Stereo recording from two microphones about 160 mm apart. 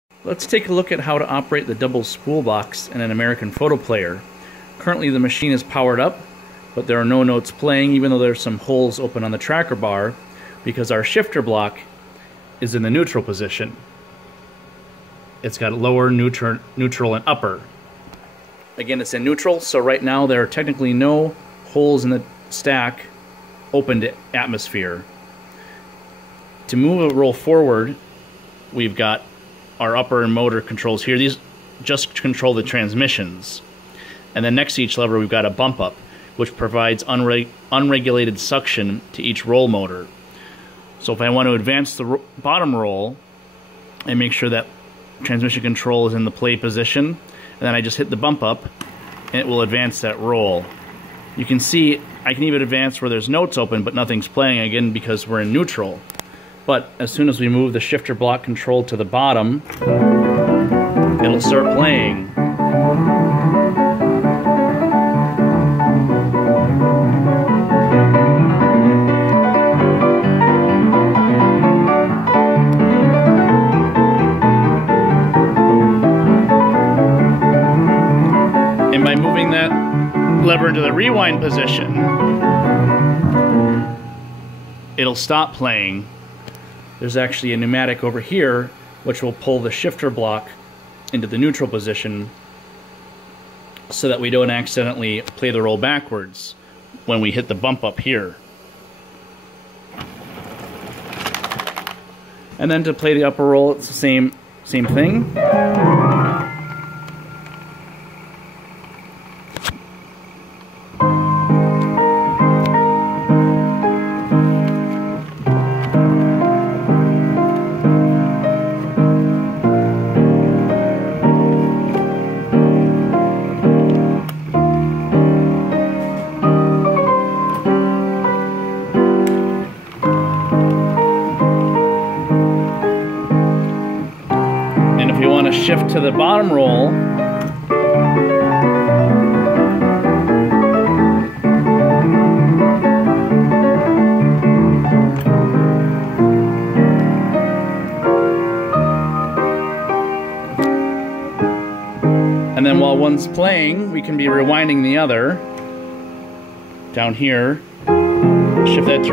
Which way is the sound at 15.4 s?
Centre (ahead or behind).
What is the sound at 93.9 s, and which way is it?
Speech, 5° left (ahead or behind).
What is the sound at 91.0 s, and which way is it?
Speech, 5° left (ahead or behind).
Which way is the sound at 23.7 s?
10° left (ahead or behind).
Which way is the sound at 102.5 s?
Centre (ahead or behind).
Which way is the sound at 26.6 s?
5° left (ahead or behind).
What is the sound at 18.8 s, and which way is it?
Speech, 5° left (ahead or behind).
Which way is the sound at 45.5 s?
10° left (ahead or behind).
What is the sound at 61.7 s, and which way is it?
Speech, 10° left (ahead or behind).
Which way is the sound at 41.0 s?
10° left (ahead or behind).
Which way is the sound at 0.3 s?
15° left (ahead or behind).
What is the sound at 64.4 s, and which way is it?
Music, 20° left (ahead or behind).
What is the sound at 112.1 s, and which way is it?
Music, 25° left (ahead or behind).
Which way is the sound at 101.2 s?
5° left (ahead or behind).